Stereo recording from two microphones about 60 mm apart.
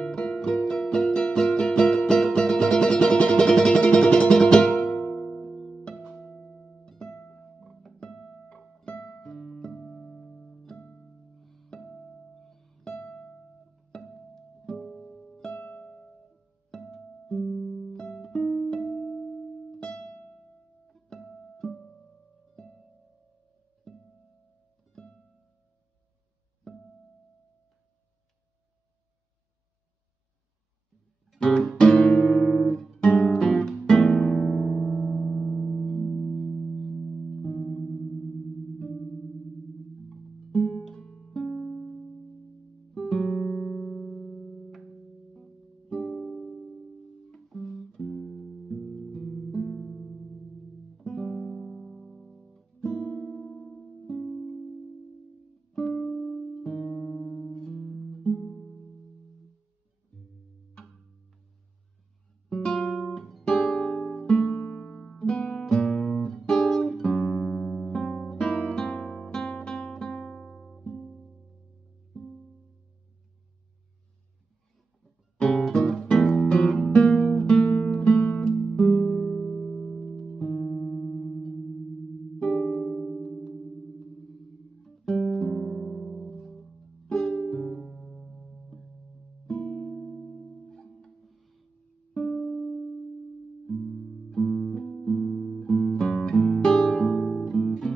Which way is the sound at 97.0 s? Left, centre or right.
Centre.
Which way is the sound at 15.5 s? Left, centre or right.
Left.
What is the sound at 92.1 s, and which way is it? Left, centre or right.
Music, centre.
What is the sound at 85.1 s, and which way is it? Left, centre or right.
Guitar, centre.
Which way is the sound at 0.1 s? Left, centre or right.
Centre.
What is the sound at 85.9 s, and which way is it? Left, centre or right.
Music, centre.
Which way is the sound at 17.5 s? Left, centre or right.
Centre.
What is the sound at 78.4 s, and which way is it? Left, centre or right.
Music, centre.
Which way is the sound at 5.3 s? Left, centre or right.
Centre.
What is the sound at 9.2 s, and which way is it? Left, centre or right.
Music, centre.